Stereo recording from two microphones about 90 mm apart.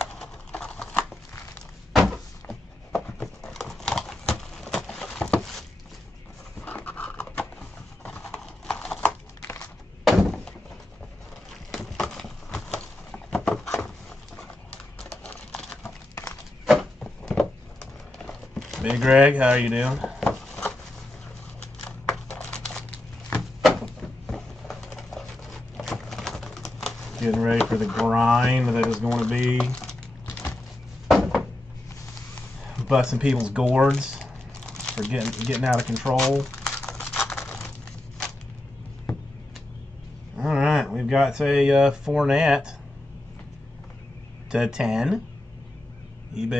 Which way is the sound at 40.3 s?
10° right (ahead or behind).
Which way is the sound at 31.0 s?
5° right (ahead or behind).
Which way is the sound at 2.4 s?
10° left (ahead or behind).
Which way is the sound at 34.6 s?
10° left (ahead or behind).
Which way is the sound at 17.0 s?
5° left (ahead or behind).